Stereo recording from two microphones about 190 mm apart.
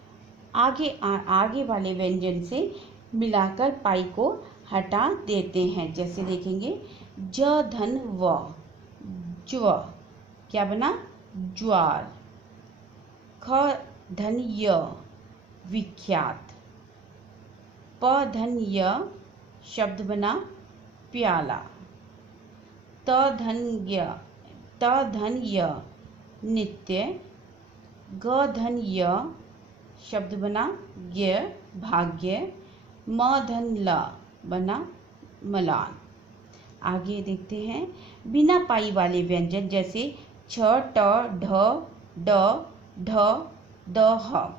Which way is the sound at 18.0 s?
30° right (ahead or behind).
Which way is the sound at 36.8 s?
30° right (ahead or behind).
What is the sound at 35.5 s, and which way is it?
Speech, 30° right (ahead or behind).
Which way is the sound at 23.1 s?
25° right (ahead or behind).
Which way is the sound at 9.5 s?
25° right (ahead or behind).